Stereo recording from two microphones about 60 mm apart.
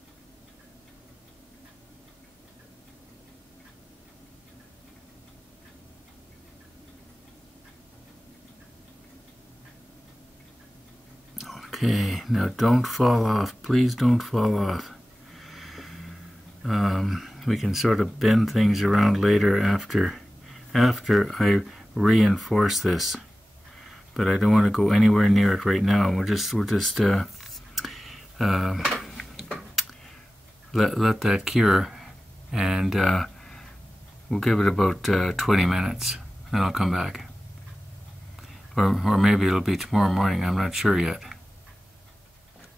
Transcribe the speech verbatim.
Okay, now don't fall off. Please don't fall off. Um, we can sort of bend things around later after, after I reinforce this. But I don't want to go anywhere near it right now. We'll just, we'll just uh, uh, let, let that cure, and uh, we'll give it about uh, twenty minutes, and I'll come back. Or, or maybe it'll be tomorrow morning, I'm not sure yet.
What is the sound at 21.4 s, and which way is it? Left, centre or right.
Speech, centre.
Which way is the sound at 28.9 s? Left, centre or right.
Centre.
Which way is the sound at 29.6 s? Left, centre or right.
Centre.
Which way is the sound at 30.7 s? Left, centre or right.
Centre.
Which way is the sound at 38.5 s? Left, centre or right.
Centre.